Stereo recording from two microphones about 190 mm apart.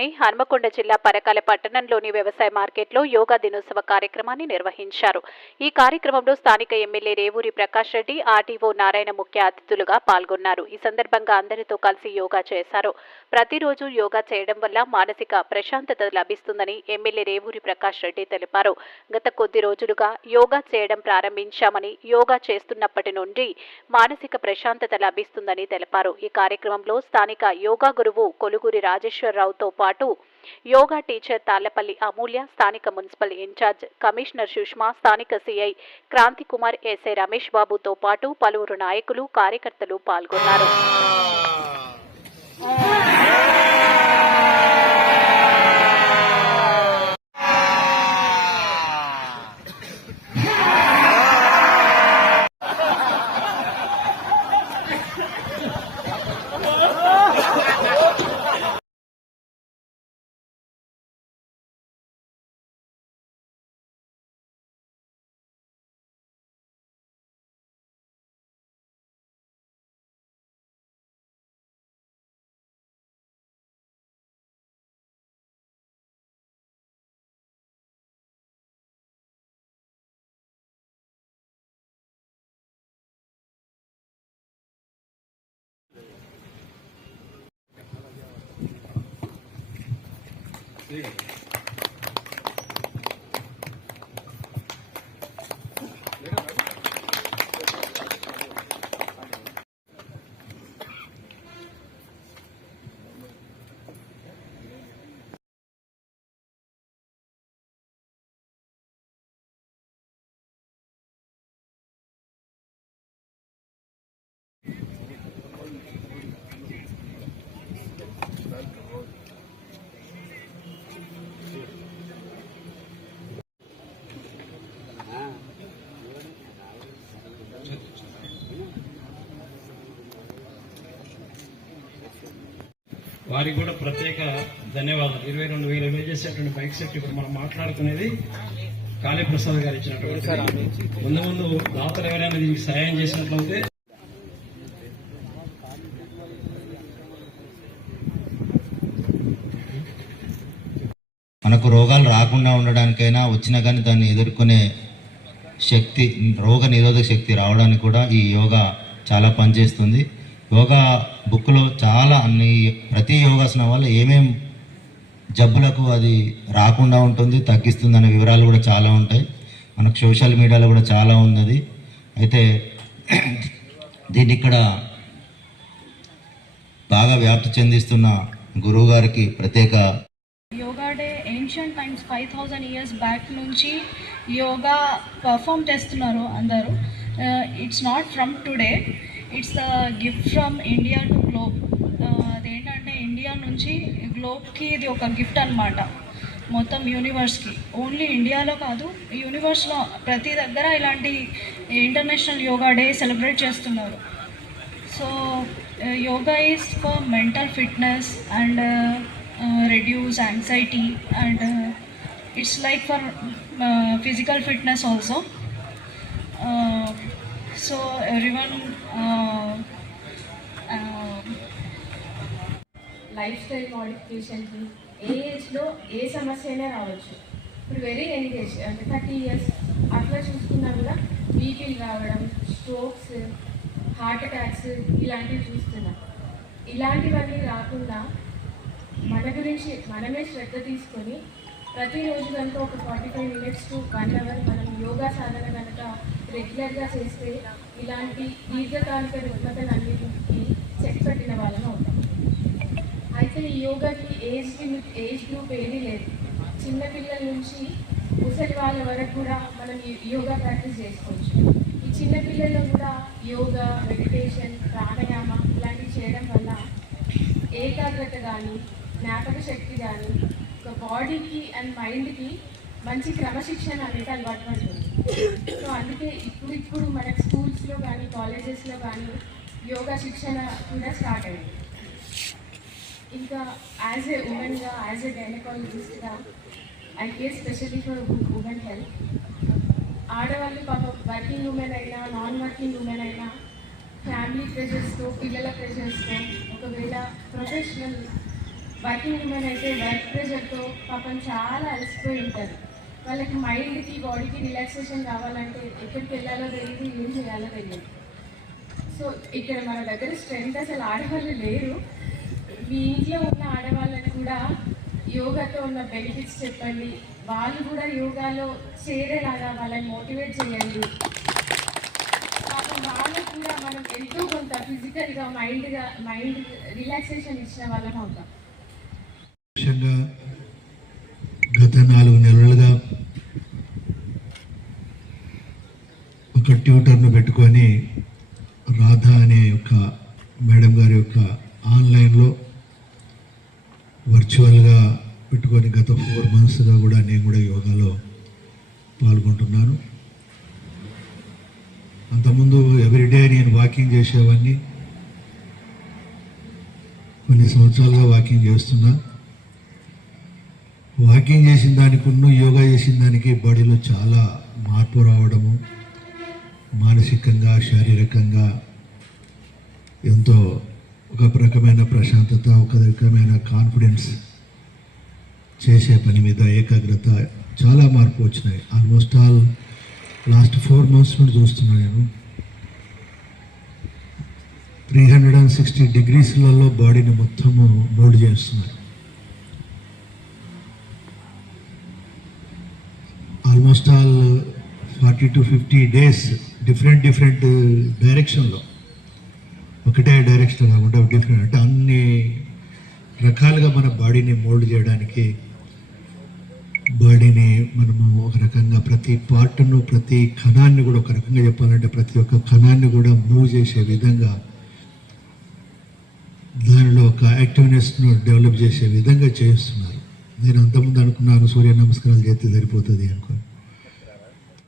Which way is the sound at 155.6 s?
70° left (ahead or behind).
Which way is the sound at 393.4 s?
45° left (ahead or behind).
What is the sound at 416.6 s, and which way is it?
Speech, 45° left (ahead or behind).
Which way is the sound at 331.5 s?
45° left (ahead or behind).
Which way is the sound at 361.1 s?
45° left (ahead or behind).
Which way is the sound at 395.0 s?
50° left (ahead or behind).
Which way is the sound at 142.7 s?
60° left (ahead or behind).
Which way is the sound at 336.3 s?
45° left (ahead or behind).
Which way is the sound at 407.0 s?
50° left (ahead or behind).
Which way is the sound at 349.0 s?
45° left (ahead or behind).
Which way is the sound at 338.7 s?
45° left (ahead or behind).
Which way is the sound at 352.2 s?
45° left (ahead or behind).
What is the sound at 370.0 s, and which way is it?
A man's voice, 45° left (ahead or behind).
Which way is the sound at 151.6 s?
65° left (ahead or behind).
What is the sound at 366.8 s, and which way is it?
A man's voice, 45° left (ahead or behind).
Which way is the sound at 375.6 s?
45° left (ahead or behind).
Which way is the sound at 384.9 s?
50° left (ahead or behind).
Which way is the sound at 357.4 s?
45° left (ahead or behind).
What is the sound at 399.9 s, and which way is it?
A man's voice, 45° left (ahead or behind).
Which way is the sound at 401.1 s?
45° left (ahead or behind).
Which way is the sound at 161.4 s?
65° left (ahead or behind).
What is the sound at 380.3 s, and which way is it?
A man's voice, 45° left (ahead or behind).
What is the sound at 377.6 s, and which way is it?
A man's voice, 45° left (ahead or behind).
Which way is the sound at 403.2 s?
45° left (ahead or behind).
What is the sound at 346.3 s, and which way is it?
Music, 45° left (ahead or behind).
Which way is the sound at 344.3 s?
45° left (ahead or behind).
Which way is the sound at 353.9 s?
45° left (ahead or behind).